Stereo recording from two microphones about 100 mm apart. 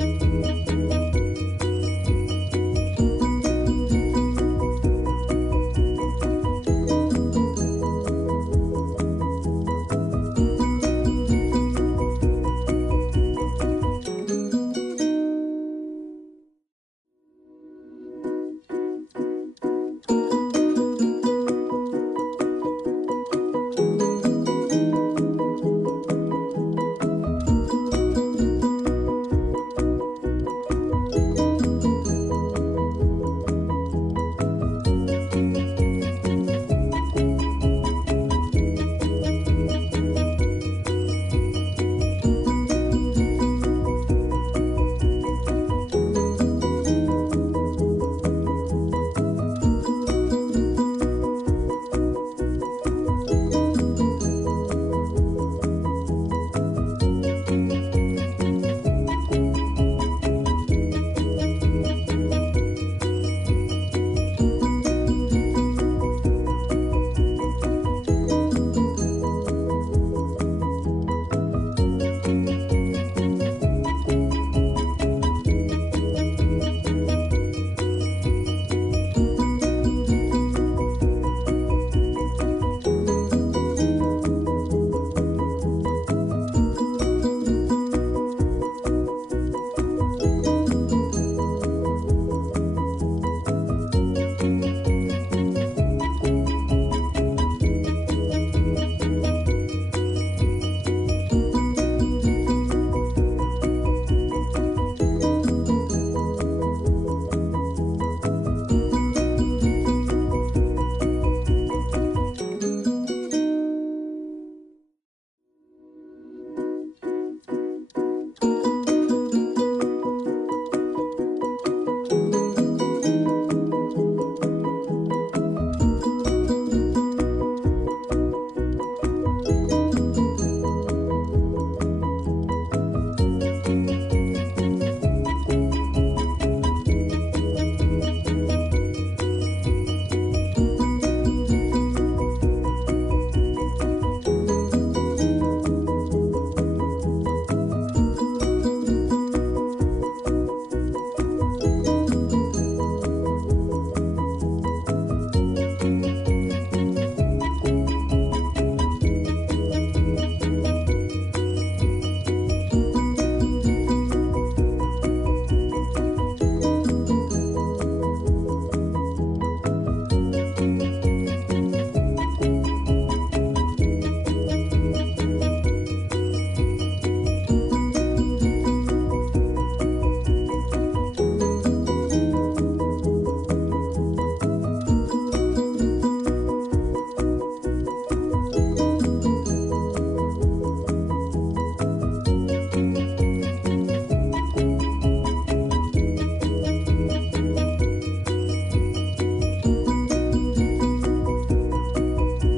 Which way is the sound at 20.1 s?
5° left (ahead or behind).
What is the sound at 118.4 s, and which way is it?
Music, 5° left (ahead or behind).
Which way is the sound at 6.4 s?
Centre (ahead or behind).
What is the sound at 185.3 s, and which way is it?
Music, 5° left (ahead or behind).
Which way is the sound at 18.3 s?
15° right (ahead or behind).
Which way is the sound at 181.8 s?
Centre (ahead or behind).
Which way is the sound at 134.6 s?
5° right (ahead or behind).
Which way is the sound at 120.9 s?
Centre (ahead or behind).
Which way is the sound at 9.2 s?
5° right (ahead or behind).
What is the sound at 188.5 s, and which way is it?
Music, centre (ahead or behind).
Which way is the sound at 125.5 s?
Centre (ahead or behind).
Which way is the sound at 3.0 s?
Centre (ahead or behind).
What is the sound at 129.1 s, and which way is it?
Music, 5° right (ahead or behind).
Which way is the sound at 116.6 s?
20° right (ahead or behind).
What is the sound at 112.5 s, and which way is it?
Music, 5° left (ahead or behind).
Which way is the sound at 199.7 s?
5° left (ahead or behind).